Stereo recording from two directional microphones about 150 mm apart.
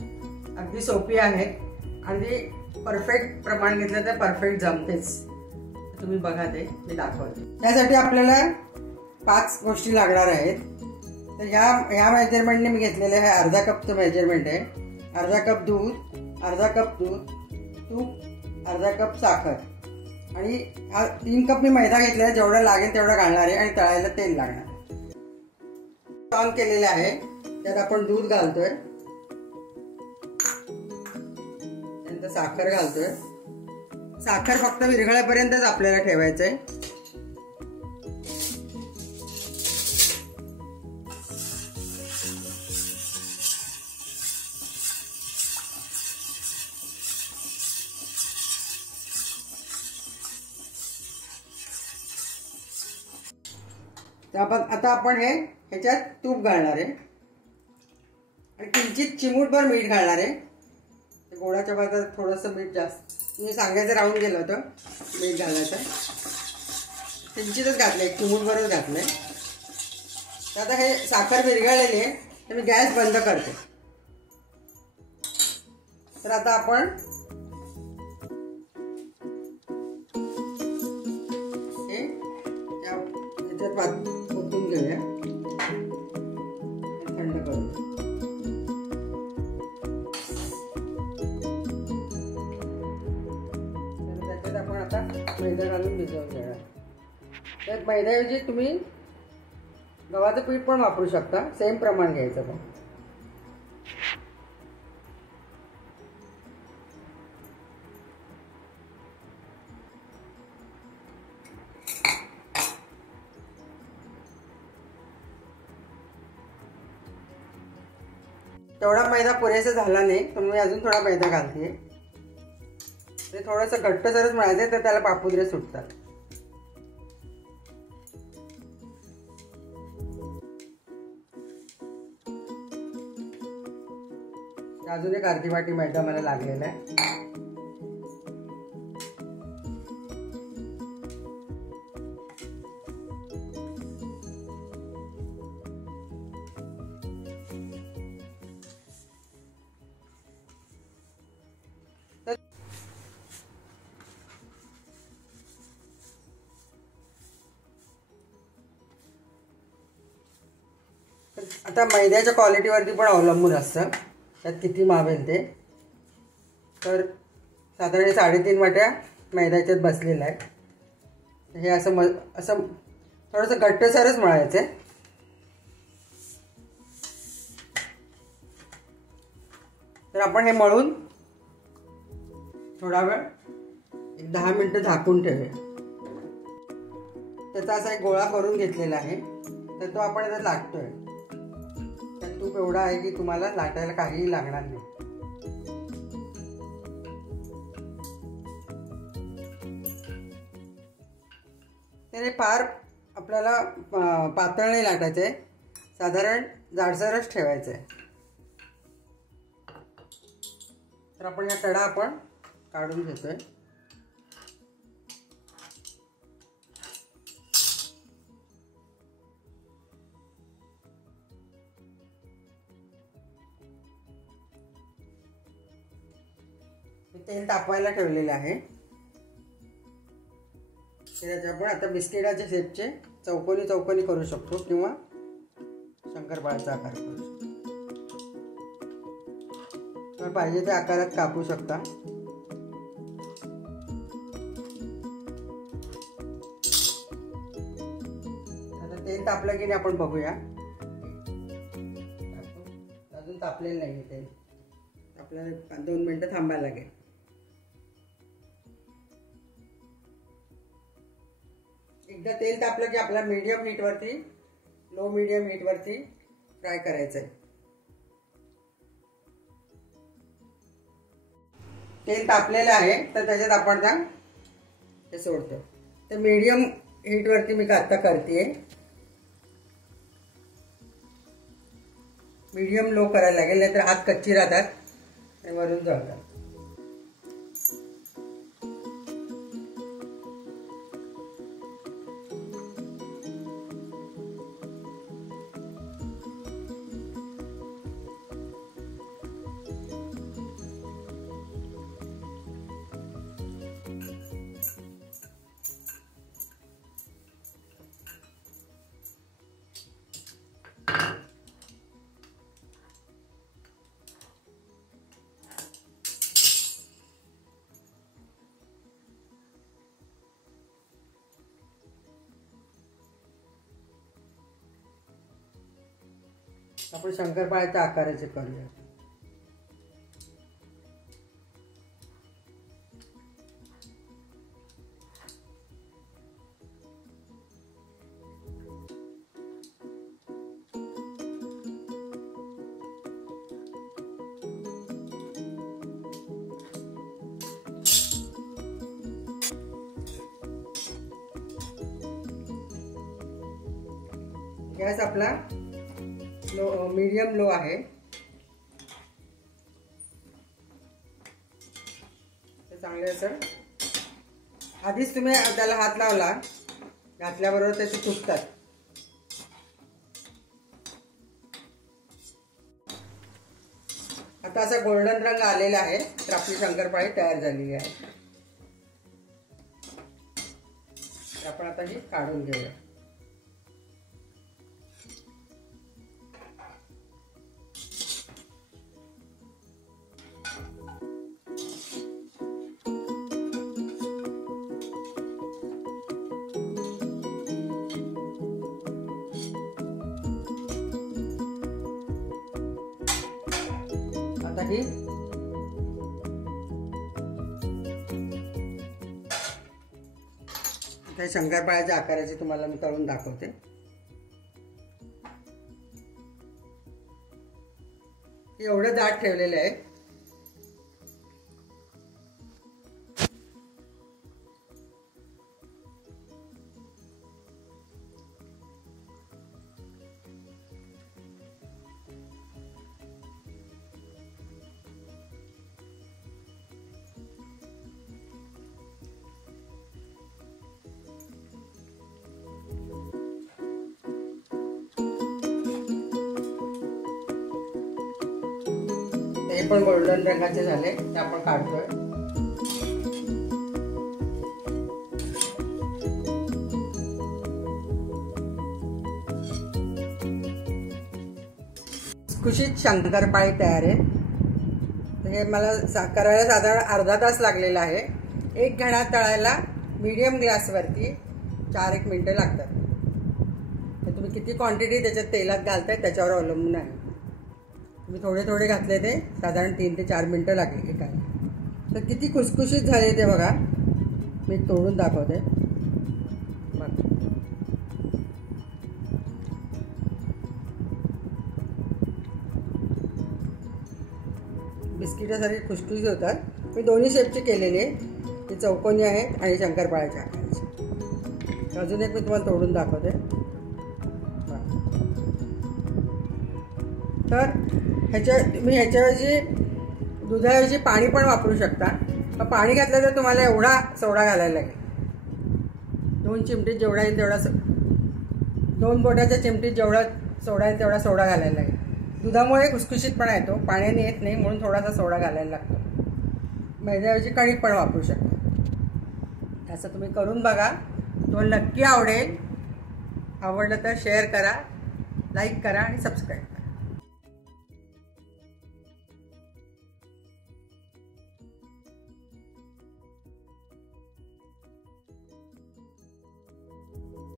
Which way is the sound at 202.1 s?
20° left (ahead or behind).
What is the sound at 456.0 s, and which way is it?
Music, centre (ahead or behind).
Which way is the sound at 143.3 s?
Centre (ahead or behind).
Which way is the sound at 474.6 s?
20° right (ahead or behind).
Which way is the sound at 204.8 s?
Centre (ahead or behind).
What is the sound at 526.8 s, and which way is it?
Speech, 25° right (ahead or behind).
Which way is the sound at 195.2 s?
Centre (ahead or behind).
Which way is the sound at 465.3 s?
15° right (ahead or behind).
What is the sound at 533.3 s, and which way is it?
Speech, 5° right (ahead or behind).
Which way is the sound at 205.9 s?
20° left (ahead or behind).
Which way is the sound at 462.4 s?
15° right (ahead or behind).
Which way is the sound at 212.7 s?
30° left (ahead or behind).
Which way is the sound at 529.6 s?
15° right (ahead or behind).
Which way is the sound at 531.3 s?
Centre (ahead or behind).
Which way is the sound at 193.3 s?
10° left (ahead or behind).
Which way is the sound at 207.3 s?
Centre (ahead or behind).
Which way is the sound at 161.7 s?
Centre (ahead or behind).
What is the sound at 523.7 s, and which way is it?
Speech, centre (ahead or behind).